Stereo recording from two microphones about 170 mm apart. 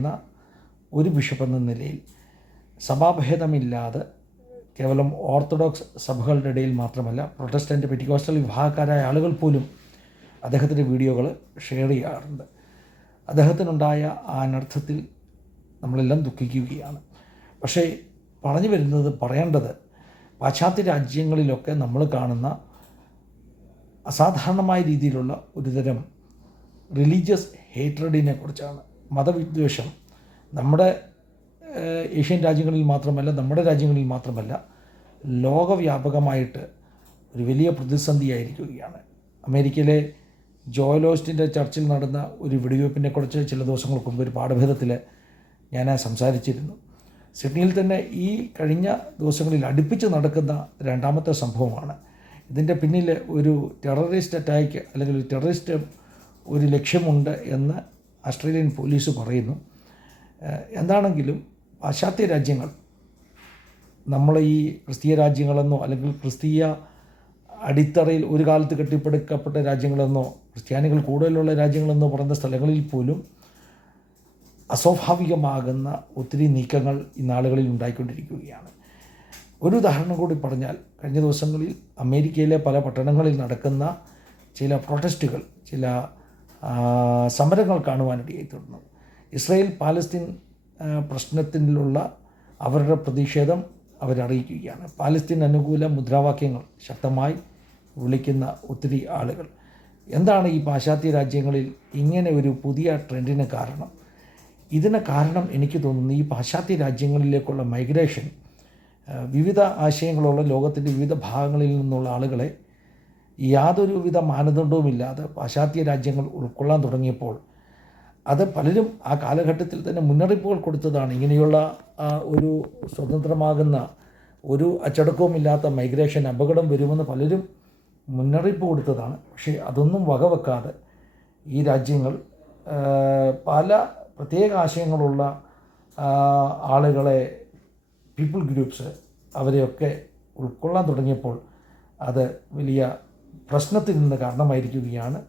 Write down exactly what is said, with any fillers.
ഒരു ബിഷപ്പ് എന്ന നിലയിൽ സഭാഭേദമില്ലാതെ കേവലം ഓർത്തഡോക്സ് സഭകളുടെ ഇടയിൽ മാത്രമല്ല പ്രൊട്ടസ്റ്റൻ്റ് പെന്റിക്കോസ്റ്റൽ വിഭാഗക്കാരായ ആളുകൾ പോലും അദ്ദേഹത്തിൻ്റെ വീഡിയോകൾ ഷെയർ ചെയ്യാറുണ്ട്. അദ്ദേഹത്തിനുണ്ടായ ആ അനർത്ഥത്തിൽ നമ്മളെല്ലാം ദുഃഖിക്കുകയാണ്. പക്ഷേ പറഞ്ഞു വരുന്നത് പറയേണ്ടത് പാശ്ചാത്യ രാജ്യങ്ങളിലൊക്കെ നമ്മൾ കാണുന്ന അസാധാരണമായ രീതിയിലുള്ള ഒരുതരം റിലീജിയസ് ഹേറ്റ്രഡിനെ കുറിച്ചാണ്. മതവിദ്വേഷം നമ്മുടെ ഏഷ്യൻ രാജ്യങ്ങളിൽ മാത്രമല്ല, നമ്മുടെ രാജ്യങ്ങളിൽ മാത്രമല്ല, ലോകവ്യാപകമായിട്ട് ഒരു വലിയ പ്രതിസന്ധിയായിരിക്കുകയാണ്. അമേരിക്കയിലെ ജോയൽ ഓസ്റ്റിൻ്റെ ചർച്ചിൽ നടന്ന ഒരു വെടിവെപ്പിനെക്കുറിച്ച് ചില ദിവസങ്ങൾക്ക് മുമ്പ് ഒരു പാഠഭേദത്തിൽ ഞാൻ സംസാരിച്ചിരുന്നു. സിഡ്നിയിൽ തന്നെ ഈ കഴിഞ്ഞ ദിവസങ്ങളിൽ അടുപ്പിച്ച് നടക്കുന്ന രണ്ടാമത്തെ സംഭവമാണ്. ഇതിൻ്റെ പിന്നിൽ ഒരു ടെററിസ്റ്റ് അറ്റാക്ക് അല്ലെങ്കിൽ ഒരു ടെററിസ്റ്റ് ഒരു ലക്ഷ്യമുണ്ട് എന്ന് ഓസ്ട്രേലിയൻ പോലീസ് പറയുന്നു. എന്താണെങ്കിലും പാശ്ചാത്യ രാജ്യങ്ങൾ, നമ്മൾ ഈ ക്രിസ്തീയ രാജ്യങ്ങളെന്നോ അല്ലെങ്കിൽ ക്രിസ്തീയ അടിത്തറയിൽ ഒരു കാലത്ത് കെട്ടിപ്പടുക്കപ്പെട്ട രാജ്യങ്ങളെന്നോ ക്രിസ്ത്യാനികൾ കൂടുതലുള്ള രാജ്യങ്ങളെന്നോ പറയുന്ന സ്ഥലങ്ങളിൽ പോലും അസ്വാഭാവികമാകുന്ന ഒത്തിരി നീക്കങ്ങൾ ഇന്നാളുകളിൽ ഉണ്ടായിക്കൊണ്ടിരിക്കുകയാണ്. ഒരു ഉദാഹരണം കൂടി പറഞ്ഞാൽ, കഴിഞ്ഞ ദിവസങ്ങളിൽ അമേരിക്കയിലെ പല പട്ടണങ്ങളിൽ നടക്കുന്ന ചില പ്രൊട്ടസ്റ്റുകൾ, ചില സമരങ്ങൾ കാണുവാനിടയായി തീർന്നു. ഇസ്രായേൽ പാലസ്തീൻ പ്രശ്നത്തിലുള്ള അവരുടെ പ്രതിഷേധം അവരറിയിക്കുകയാണ്. പാലസ്തീൻ അനുകൂല മുദ്രാവാക്യങ്ങൾ ശക്തമായി വിളിക്കുന്ന ഒത്തിരി ആളുകൾ. എന്താണ് ഈ പാശ്ചാത്യ രാജ്യങ്ങളിൽ ഇങ്ങനെ ഒരു പുതിയ ട്രെൻഡിന് കാരണം? ഇതിന് കാരണം എനിക്ക് തോന്നുന്നു ഈ പാശ്ചാത്യ രാജ്യങ്ങളിലേക്കുള്ള മൈഗ്രേഷൻ, വിവിധ ആശയങ്ങളുള്ള ലോകത്തിൻ്റെ വിവിധ ഭാഗങ്ങളിൽ നിന്നുള്ള ആളുകളെ യാതൊരുവിധ മാനദണ്ഡവുമില്ലാതെ പാശ്ചാത്യ രാജ്യങ്ങൾ ഉൾക്കൊള്ളാൻ തുടങ്ങിയപ്പോൾ അത് പലരും ആ കാലഘട്ടത്തിൽ തന്നെ മുന്നറിയിപ്പുകൾ കൊടുത്തതാണ്. ഇങ്ങനെയുള്ള ഒരു സ്വതന്ത്രമാകുന്ന ഒരു അച്ചടക്കവുമില്ലാത്ത മൈഗ്രേഷൻ അപകടം വരുമെന്ന് പലരും മുന്നറിയിപ്പ് കൊടുത്തതാണ്. പക്ഷേ അതൊന്നും വകവെക്കാതെ ഈ രാജ്യങ്ങൾ പല പ്രത്യേക ആശയങ്ങളുള്ള ആളുകളെ, പീപ്പിൾ ഗ്രൂപ്പ്സ്, അവരെയൊക്കെ ഉൾക്കൊള്ളാൻ തുടങ്ങിയപ്പോൾ അത് വലിയ പ്രശ്നത്തിൽ നിന്ന് കാരണമായിരിക്കുകയാണ്.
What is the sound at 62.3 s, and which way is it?
Speech, 5° left (ahead or behind).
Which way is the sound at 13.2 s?
10° left (ahead or behind).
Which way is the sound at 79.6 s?
5° left (ahead or behind).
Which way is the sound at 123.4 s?
5° left (ahead or behind).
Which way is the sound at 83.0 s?
10° left (ahead or behind).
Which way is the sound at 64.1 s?
10° left (ahead or behind).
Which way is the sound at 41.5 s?
10° left (ahead or behind).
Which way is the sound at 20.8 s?
10° left (ahead or behind).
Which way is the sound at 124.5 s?
Centre (ahead or behind).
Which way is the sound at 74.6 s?
10° left (ahead or behind).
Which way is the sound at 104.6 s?
5° left (ahead or behind).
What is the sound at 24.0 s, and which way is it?
Speech, 10° left (ahead or behind).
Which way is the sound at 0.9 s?
10° left (ahead or behind).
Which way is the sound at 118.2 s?
5° left (ahead or behind).